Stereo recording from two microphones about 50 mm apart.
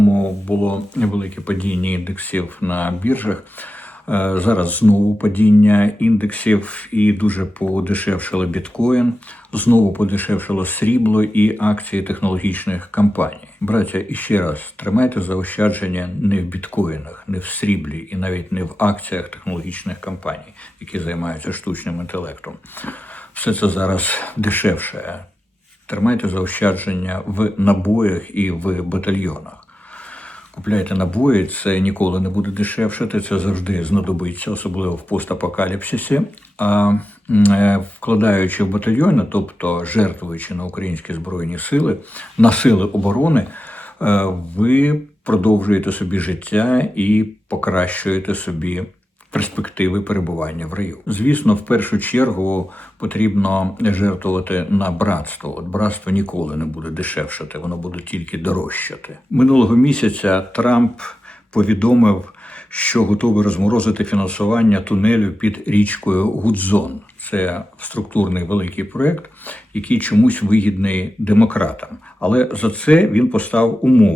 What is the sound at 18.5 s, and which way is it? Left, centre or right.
Speech, left.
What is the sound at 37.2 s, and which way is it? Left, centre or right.
Speech, left.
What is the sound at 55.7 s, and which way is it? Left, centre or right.
Speech, left.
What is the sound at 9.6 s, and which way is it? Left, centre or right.
Speech, left.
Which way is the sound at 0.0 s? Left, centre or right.
Left.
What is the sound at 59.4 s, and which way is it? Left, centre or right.
Speech, centre.